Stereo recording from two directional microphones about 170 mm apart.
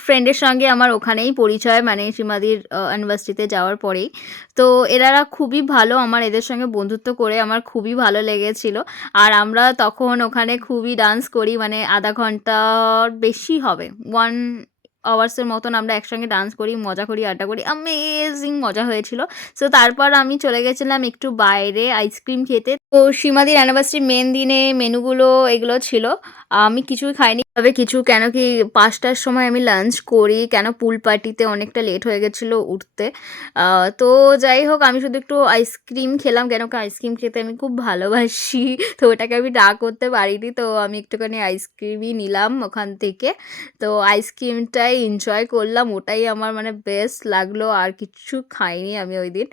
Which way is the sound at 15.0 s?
20° left (ahead or behind).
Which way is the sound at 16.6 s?
15° left (ahead or behind).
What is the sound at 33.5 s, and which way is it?
Speech, 15° left (ahead or behind).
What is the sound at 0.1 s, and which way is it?
Speech, 10° left (ahead or behind).